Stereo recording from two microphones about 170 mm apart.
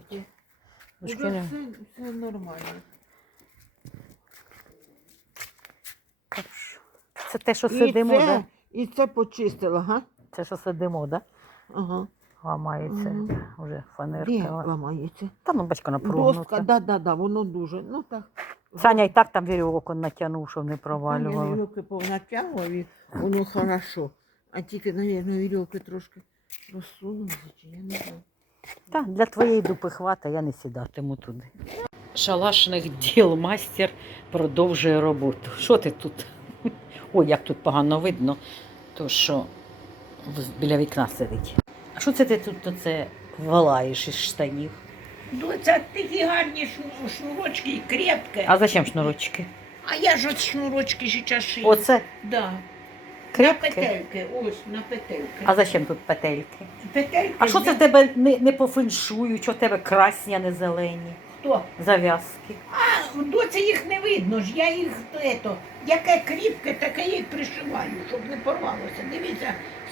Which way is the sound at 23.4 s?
85° left.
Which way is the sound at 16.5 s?
50° right (ahead or behind).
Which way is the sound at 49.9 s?
30° left (ahead or behind).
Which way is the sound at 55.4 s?
20° left (ahead or behind).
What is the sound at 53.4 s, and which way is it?
Speech, 15° left (ahead or behind).